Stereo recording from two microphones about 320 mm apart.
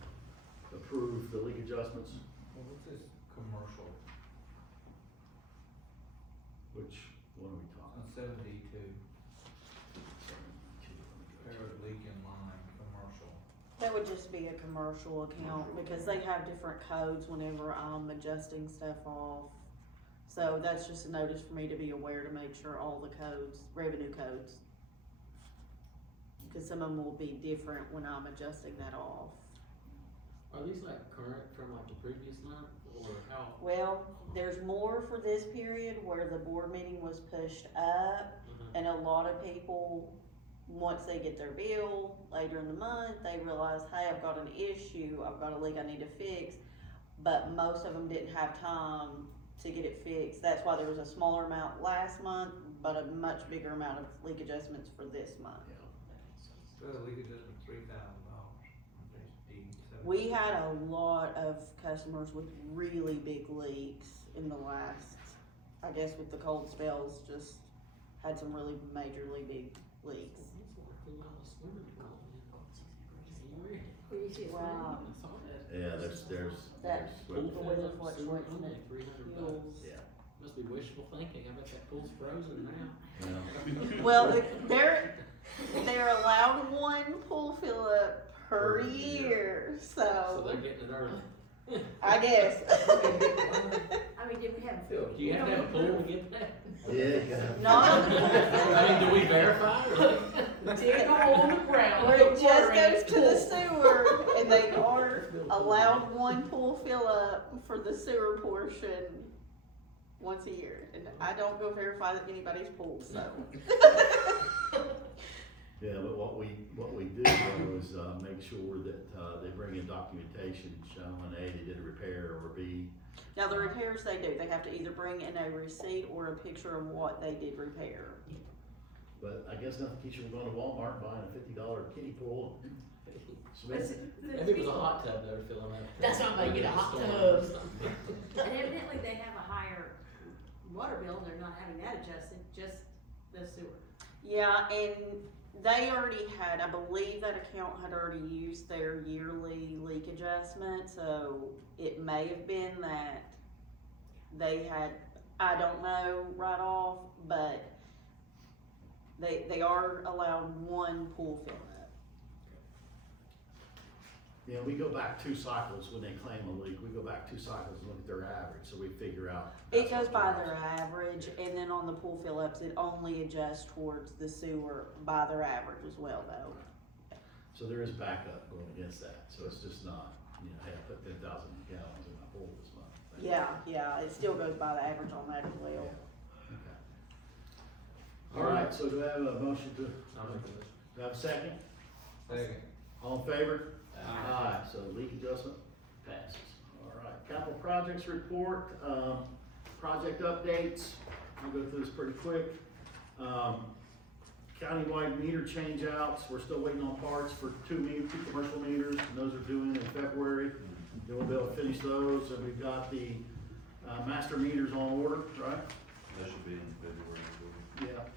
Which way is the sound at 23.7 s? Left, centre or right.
Centre.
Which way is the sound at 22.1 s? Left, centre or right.
Centre.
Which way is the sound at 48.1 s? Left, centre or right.
Centre.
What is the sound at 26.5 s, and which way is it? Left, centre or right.
A woman's voice, centre.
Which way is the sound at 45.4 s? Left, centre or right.
Centre.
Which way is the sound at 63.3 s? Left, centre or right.
Centre.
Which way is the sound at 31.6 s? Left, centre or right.
Centre.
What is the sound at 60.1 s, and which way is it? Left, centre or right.
Speech, centre.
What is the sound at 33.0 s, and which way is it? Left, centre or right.
Speech, centre.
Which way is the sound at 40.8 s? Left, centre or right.
Centre.